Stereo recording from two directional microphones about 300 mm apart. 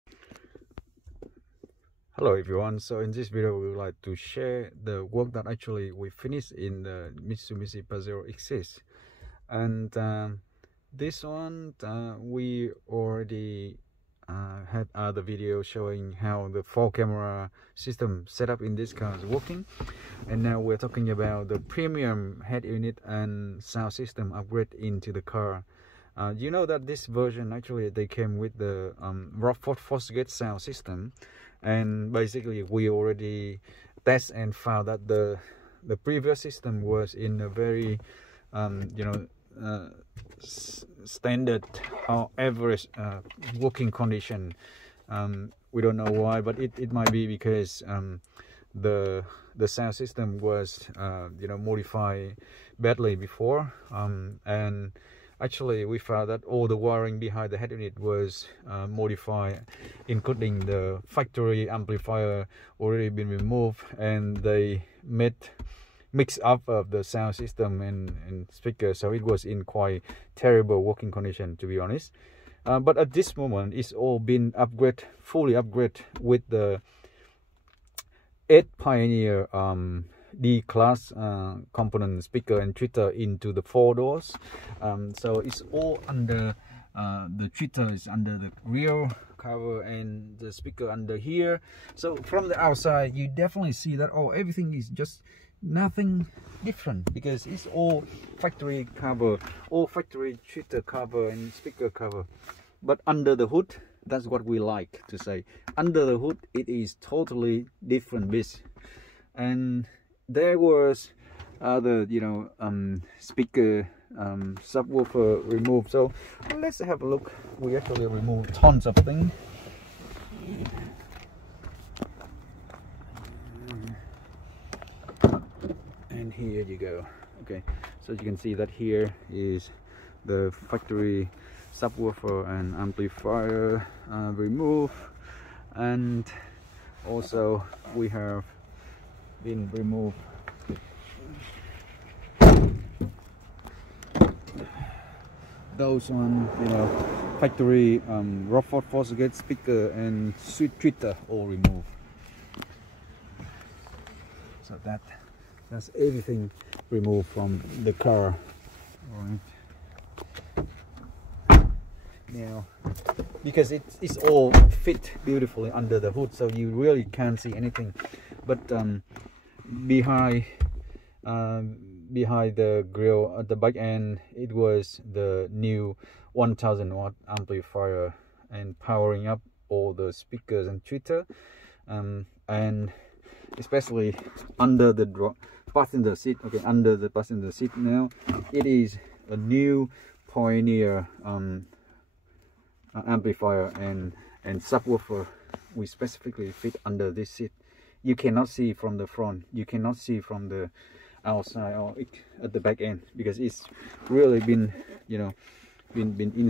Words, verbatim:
Hello everyone, so in this video we would like to share the work that actually we finished in the Mitsubishi Pajero X S, and um, this one uh, we already uh, had other video showing how the four camera system setup in this car is working, and now we're talking about the premium head unit and sound system upgrade into the car. Uh, you know that this version actually they came with the um, Rockford Fosgate sound system, and basically we already test and found that the the previous system was in a very um, you know uh, standard or average uh, working condition. Um, we don't know why, but it, it might be because um, the the sound system was uh, you know modified badly before, um, and actually we found that all the wiring behind the head unit was uh, modified, including the factory amplifier already been removed, and they made mix up of the sound system and, and speakers, so it was in quite terrible working condition, to be honest. Uh, but at this moment it's all been upgraded, fully upgraded with the eight Pioneer um, D-Class uh, component speaker and tweeter into the four doors. Um, so it's all under uh, the tweeter is under the rear cover and the speaker under here. So from the outside you definitely see that oh everything is just nothing different, because it's all factory cover, all factory tweeter cover and speaker cover. But under the hood, that's what we like to say, under the hood it is totally different beast. And there was other you know um speaker um subwoofer removed, so let's have a look. We actually removed tons of things. And here you go. Okay, so you can see that here is the factory subwoofer and amplifier uh, removed, and also we have been removed those one you know factory um, Rockford Fosgate speaker and sweet tweeter all removed. So that that's everything removed from the car. All right. Now, because it, it's all fit beautifully under the hood, so you really can't see anything. But um, behind um, behind the grill at the back end, it was the new one thousand watt amplifier and powering up all the speakers and tweeter, um, and especially under the passenger seat. Okay, under the passenger seat now, it is a new Pioneer um, amplifier and and subwoofer we specifically fit under this seat. You cannot see from the front, you cannot see from the outside or at the back end, because it's really been you know been been in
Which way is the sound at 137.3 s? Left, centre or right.
Centre.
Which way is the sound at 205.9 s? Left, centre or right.
Centre.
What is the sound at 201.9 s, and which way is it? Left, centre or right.
Speech, centre.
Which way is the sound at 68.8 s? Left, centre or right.
Centre.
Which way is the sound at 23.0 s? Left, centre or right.
Centre.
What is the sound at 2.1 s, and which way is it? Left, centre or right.
Speech, centre.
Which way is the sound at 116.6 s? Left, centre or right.
Centre.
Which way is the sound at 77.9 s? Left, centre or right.
Centre.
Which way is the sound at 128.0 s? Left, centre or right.
Centre.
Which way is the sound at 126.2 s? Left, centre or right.
Centre.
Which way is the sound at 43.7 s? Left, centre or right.
Centre.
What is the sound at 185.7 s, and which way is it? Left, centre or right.
Speech, centre.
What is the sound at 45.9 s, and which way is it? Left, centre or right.
Speech, centre.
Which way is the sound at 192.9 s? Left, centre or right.
Centre.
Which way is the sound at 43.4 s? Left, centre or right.
Centre.